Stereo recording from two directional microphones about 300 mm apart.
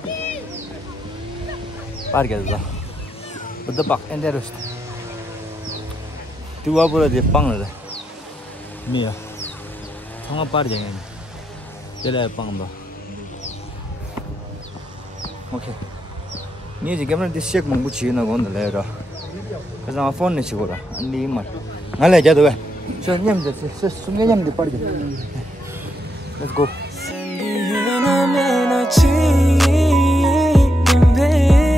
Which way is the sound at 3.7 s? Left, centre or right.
Centre.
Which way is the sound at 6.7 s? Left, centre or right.
Centre.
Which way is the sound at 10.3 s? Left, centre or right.
Centre.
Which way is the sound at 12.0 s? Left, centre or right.
Centre.